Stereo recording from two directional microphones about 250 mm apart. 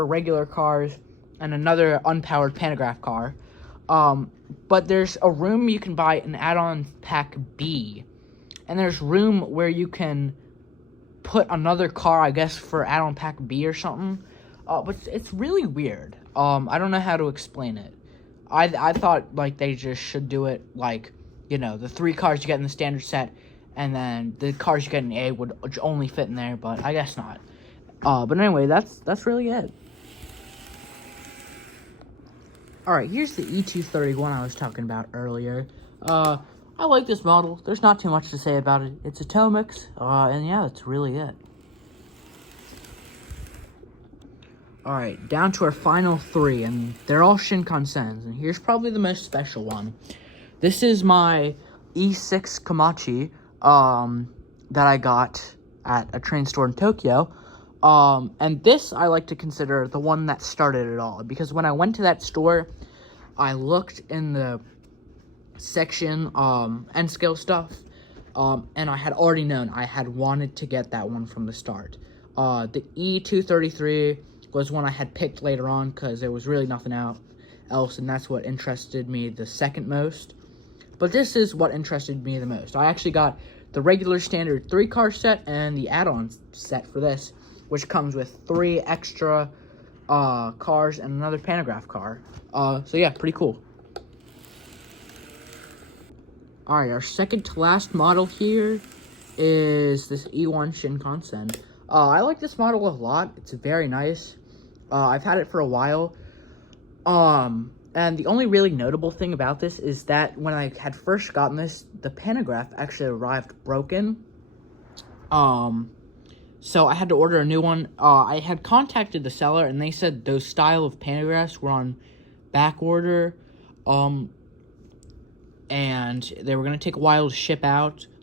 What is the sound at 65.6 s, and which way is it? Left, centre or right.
Speech, centre.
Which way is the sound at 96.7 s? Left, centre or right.
Centre.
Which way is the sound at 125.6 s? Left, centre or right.
Right.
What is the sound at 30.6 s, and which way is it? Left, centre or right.
Vehicle, centre.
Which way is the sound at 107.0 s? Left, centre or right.
Centre.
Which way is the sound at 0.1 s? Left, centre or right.
Centre.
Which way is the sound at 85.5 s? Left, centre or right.
Centre.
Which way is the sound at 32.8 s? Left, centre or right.
Centre.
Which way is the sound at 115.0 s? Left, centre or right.
Right.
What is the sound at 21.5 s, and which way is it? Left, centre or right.
Speech, centre.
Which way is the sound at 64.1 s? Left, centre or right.
Centre.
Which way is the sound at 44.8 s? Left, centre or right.
Centre.